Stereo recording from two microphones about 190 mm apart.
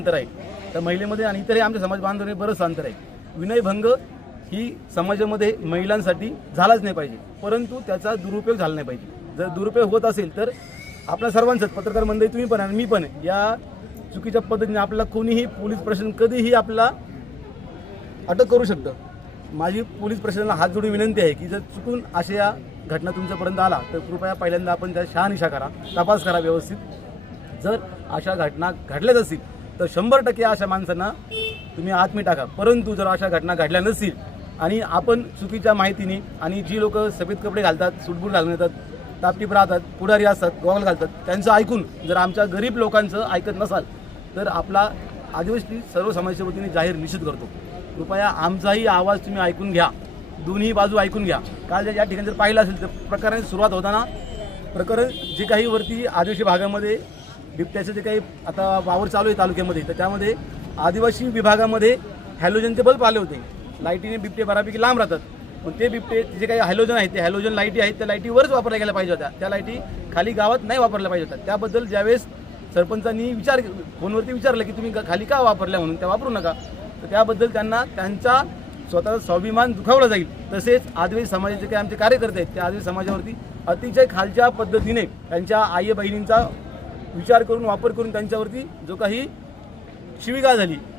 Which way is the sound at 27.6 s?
10° right (ahead or behind).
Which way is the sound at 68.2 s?
5° right (ahead or behind).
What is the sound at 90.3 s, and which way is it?
Speech, 10° right (ahead or behind).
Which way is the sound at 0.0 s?
10° right (ahead or behind).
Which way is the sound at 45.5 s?
10° right (ahead or behind).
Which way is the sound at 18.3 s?
20° right (ahead or behind).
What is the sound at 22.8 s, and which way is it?
Speech, 15° right (ahead or behind).